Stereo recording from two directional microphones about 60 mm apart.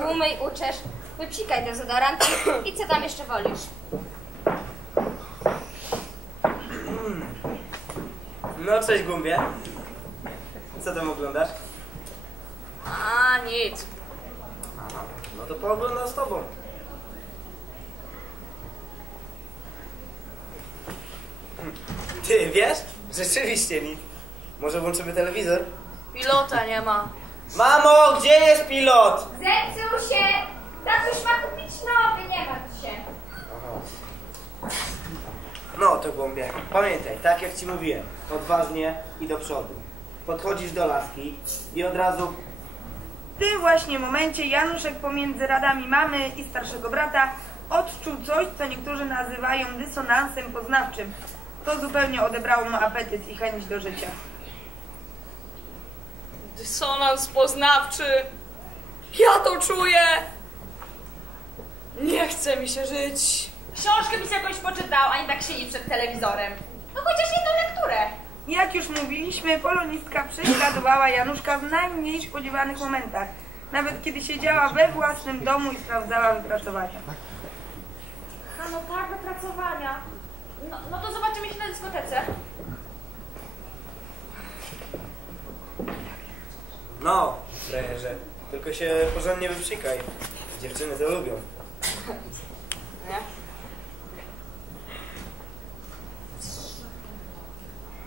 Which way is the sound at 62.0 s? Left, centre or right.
Centre.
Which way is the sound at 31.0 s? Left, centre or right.
Left.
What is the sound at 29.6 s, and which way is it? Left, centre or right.
Child singing, left.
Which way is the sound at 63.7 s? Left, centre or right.
Centre.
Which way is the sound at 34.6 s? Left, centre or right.
Left.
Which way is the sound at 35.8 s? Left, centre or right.
Centre.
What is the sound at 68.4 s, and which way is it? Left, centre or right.
Speech, right.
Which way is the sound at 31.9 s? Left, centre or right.
Left.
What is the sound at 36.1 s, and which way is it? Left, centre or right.
Speech, centre.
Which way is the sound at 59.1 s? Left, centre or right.
Centre.